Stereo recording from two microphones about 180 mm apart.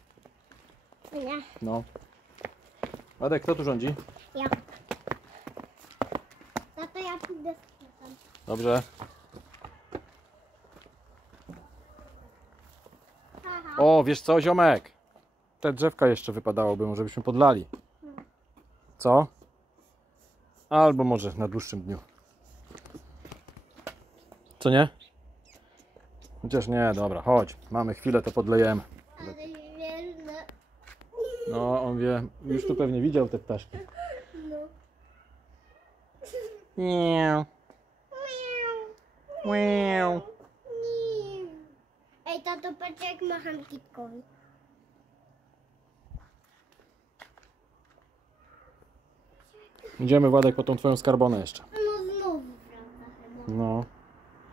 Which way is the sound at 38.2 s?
35° right (ahead or behind).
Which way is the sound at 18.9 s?
15° right (ahead or behind).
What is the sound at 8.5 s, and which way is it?
Speech, 5° left (ahead or behind).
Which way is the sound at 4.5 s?
15° right (ahead or behind).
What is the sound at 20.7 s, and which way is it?
Speech, centre (ahead or behind).